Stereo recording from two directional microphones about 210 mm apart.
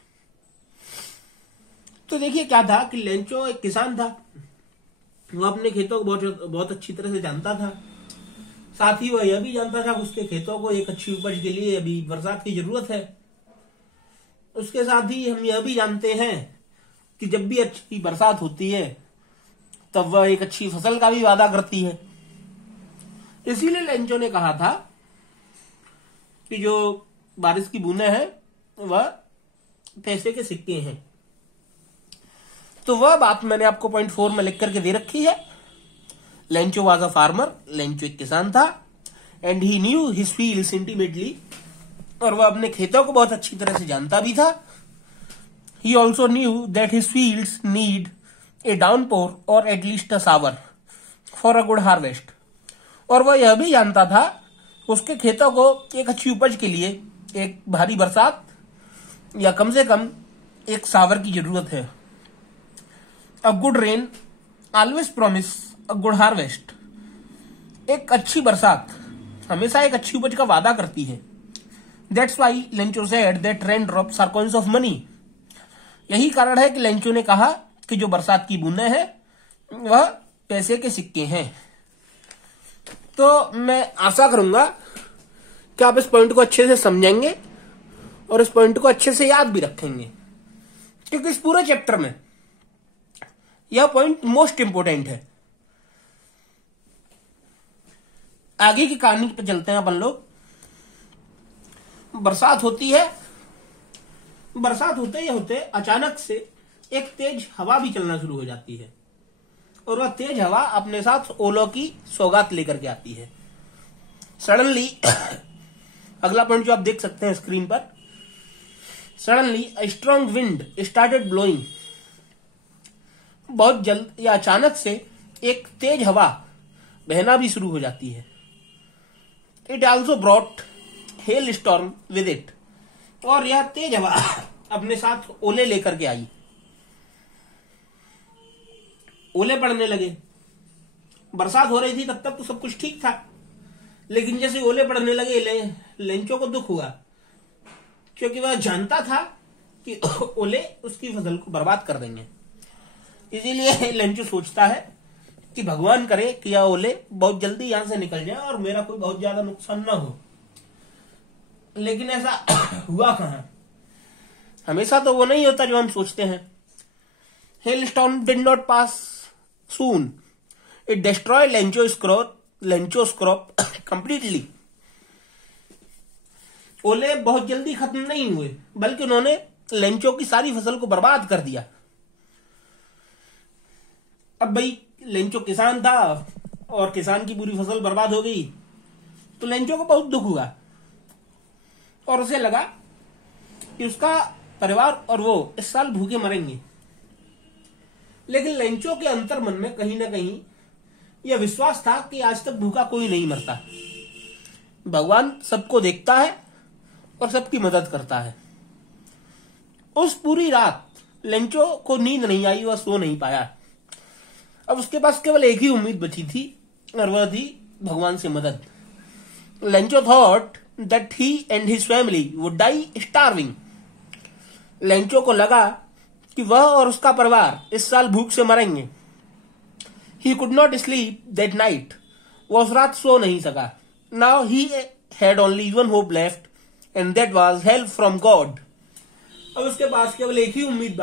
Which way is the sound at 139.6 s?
35° left (ahead or behind).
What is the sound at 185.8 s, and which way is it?
Speech, 40° left (ahead or behind).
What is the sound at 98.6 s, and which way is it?
Speech, 20° left (ahead or behind).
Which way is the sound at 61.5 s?
15° left (ahead or behind).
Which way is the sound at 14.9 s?
30° left (ahead or behind).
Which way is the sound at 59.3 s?
20° left (ahead or behind).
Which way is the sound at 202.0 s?
25° left (ahead or behind).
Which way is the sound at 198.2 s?
35° left (ahead or behind).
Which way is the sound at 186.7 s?
25° left (ahead or behind).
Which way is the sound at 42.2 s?
20° left (ahead or behind).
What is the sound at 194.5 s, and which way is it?
Speech, 25° left (ahead or behind).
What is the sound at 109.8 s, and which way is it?
Speech, 25° left (ahead or behind).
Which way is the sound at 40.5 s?
40° left (ahead or behind).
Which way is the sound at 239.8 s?
40° left (ahead or behind).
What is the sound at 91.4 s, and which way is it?
Speech, 20° left (ahead or behind).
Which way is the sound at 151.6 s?
25° left (ahead or behind).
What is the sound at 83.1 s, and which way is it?
Speech, 15° left (ahead or behind).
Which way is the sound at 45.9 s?
20° left (ahead or behind).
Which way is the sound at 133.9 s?
35° left (ahead or behind).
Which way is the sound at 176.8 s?
35° left (ahead or behind).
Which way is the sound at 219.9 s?
20° left (ahead or behind).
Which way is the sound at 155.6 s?
40° left (ahead or behind).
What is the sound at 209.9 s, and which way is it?
A woman's voice, 20° left (ahead or behind).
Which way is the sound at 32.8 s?
25° left (ahead or behind).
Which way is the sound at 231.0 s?
20° left (ahead or behind).